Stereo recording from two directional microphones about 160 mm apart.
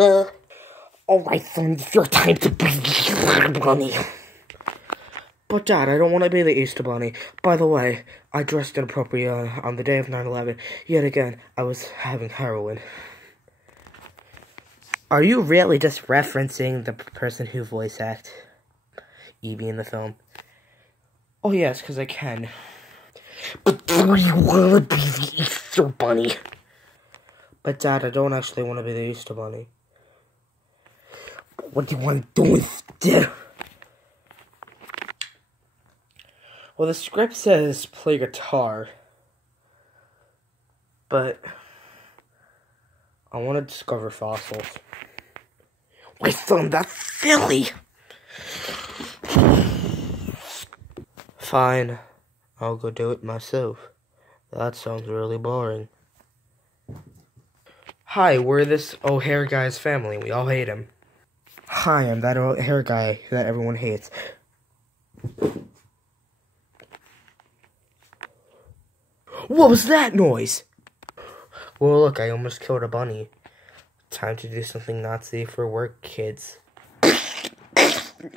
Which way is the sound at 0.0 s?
Centre (ahead or behind).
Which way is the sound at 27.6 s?
20° right (ahead or behind).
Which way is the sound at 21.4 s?
5° right (ahead or behind).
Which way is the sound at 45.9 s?
10° right (ahead or behind).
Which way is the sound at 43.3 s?
40° right (ahead or behind).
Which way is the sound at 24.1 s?
20° left (ahead or behind).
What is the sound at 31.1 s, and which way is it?
Speech, 10° right (ahead or behind).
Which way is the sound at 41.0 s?
35° right (ahead or behind).